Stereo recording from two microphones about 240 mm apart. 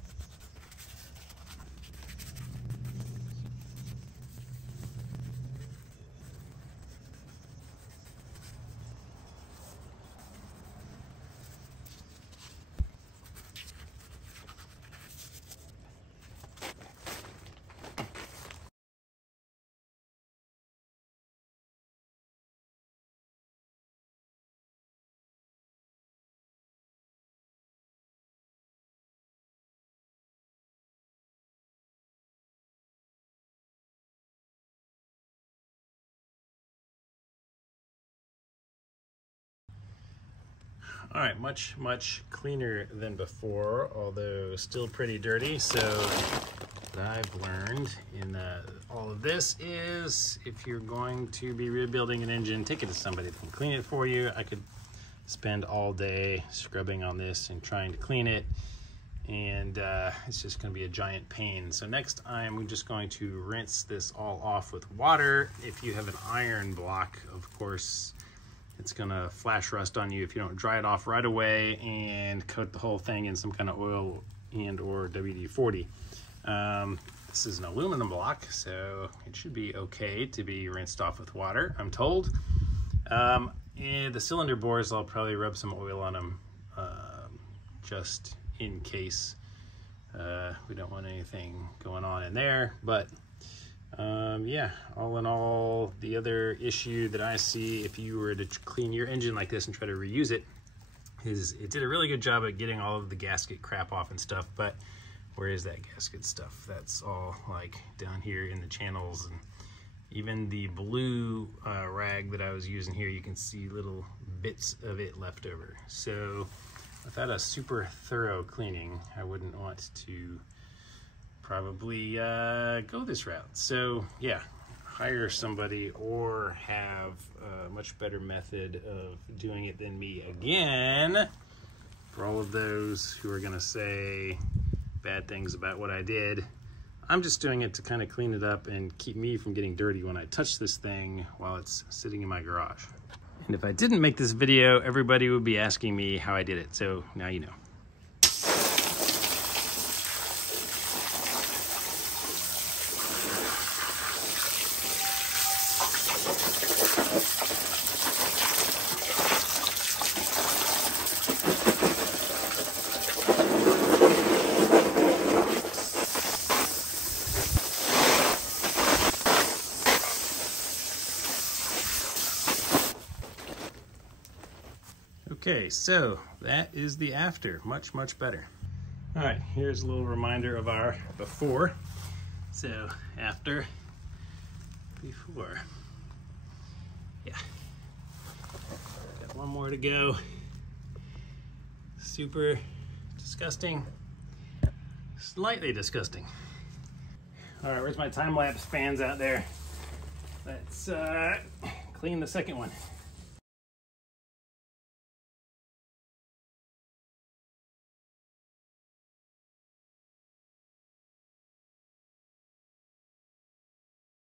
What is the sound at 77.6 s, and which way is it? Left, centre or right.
Speech, right.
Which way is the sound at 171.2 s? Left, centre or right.
Centre.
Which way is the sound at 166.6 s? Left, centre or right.
Centre.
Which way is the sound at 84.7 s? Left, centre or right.
Centre.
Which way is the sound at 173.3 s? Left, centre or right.
Centre.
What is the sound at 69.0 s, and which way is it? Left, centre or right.
Speech, centre.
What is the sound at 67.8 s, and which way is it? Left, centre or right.
Speech, right.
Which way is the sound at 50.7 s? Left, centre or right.
Centre.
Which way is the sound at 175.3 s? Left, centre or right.
Centre.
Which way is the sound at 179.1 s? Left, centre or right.
Centre.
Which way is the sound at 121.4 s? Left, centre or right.
Centre.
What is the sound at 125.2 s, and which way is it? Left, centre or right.
Speech, centre.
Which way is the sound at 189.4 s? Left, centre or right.
Right.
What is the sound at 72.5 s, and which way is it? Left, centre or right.
Speech, right.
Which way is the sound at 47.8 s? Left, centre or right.
Centre.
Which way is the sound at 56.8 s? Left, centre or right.
Right.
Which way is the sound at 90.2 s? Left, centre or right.
Right.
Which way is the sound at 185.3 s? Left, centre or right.
Centre.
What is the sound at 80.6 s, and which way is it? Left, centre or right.
Speech, centre.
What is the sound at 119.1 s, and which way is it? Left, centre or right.
Speech, centre.